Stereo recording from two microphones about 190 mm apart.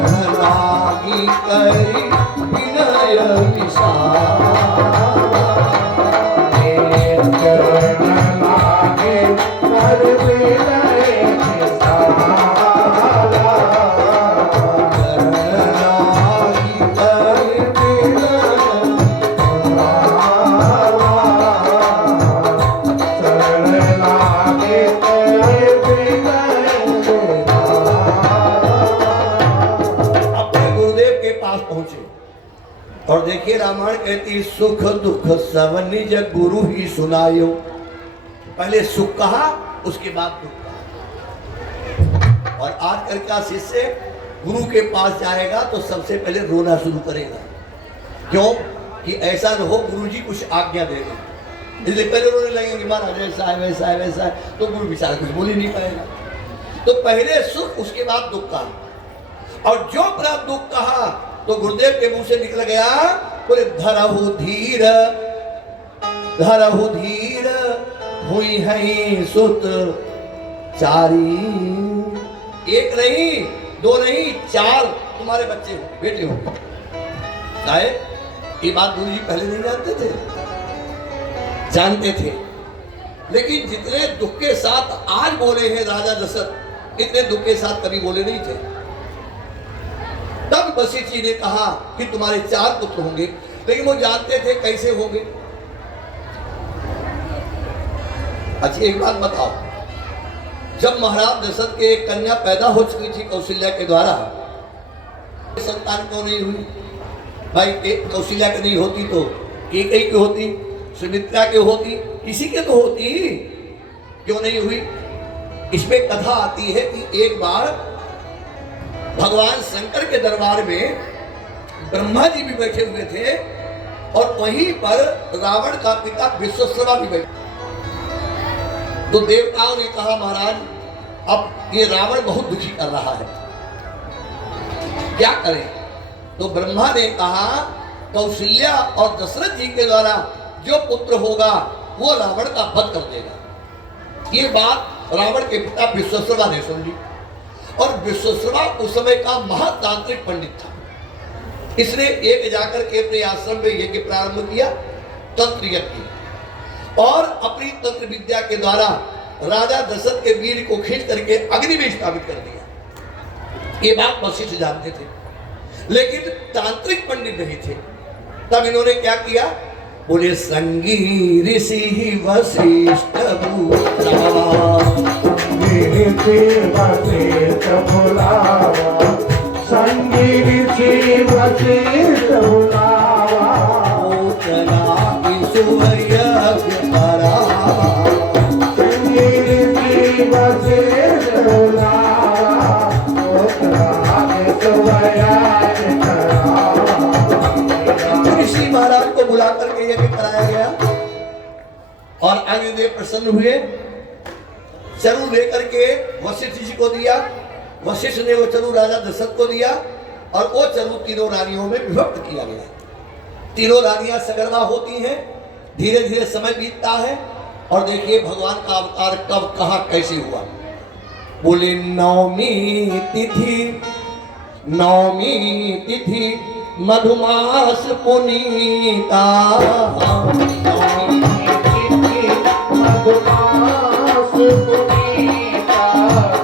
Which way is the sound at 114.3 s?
Centre (ahead or behind).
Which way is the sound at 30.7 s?
15° left (ahead or behind).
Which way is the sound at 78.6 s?
20° left (ahead or behind).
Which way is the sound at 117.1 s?
25° left (ahead or behind).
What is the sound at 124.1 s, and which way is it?
Speech, 40° left (ahead or behind).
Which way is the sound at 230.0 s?
20° left (ahead or behind).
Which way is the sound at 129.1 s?
20° left (ahead or behind).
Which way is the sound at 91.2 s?
20° left (ahead or behind).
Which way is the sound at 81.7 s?
20° left (ahead or behind).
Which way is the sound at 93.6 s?
20° left (ahead or behind).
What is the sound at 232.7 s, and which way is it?
Music, 25° left (ahead or behind).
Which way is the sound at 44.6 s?
20° left (ahead or behind).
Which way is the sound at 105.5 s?
25° left (ahead or behind).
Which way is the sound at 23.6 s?
20° left (ahead or behind).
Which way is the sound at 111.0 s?
5° right (ahead or behind).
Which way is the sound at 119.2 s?
40° left (ahead or behind).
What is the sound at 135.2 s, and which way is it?
Speech, 25° left (ahead or behind).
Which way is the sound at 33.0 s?
20° left (ahead or behind).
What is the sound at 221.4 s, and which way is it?
A man's voice, 20° left (ahead or behind).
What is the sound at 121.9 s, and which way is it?
A man's voice, 65° left (ahead or behind).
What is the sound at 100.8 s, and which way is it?
A man's voice, 25° left (ahead or behind).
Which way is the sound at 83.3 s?
15° left (ahead or behind).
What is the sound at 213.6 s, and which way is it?
A man's voice, 15° left (ahead or behind).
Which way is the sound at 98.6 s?
25° left (ahead or behind).